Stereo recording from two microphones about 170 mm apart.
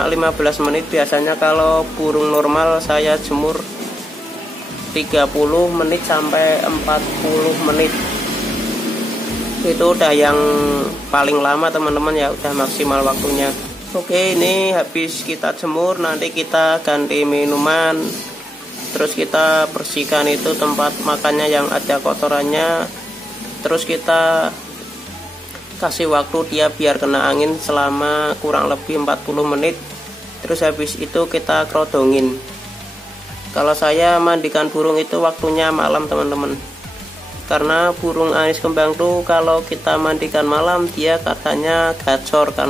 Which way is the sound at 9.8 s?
Centre (ahead or behind).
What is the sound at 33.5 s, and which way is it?
Speech, 5° left (ahead or behind).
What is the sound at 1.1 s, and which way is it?
Speech, 10° left (ahead or behind).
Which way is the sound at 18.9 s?
Centre (ahead or behind).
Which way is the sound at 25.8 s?
Centre (ahead or behind).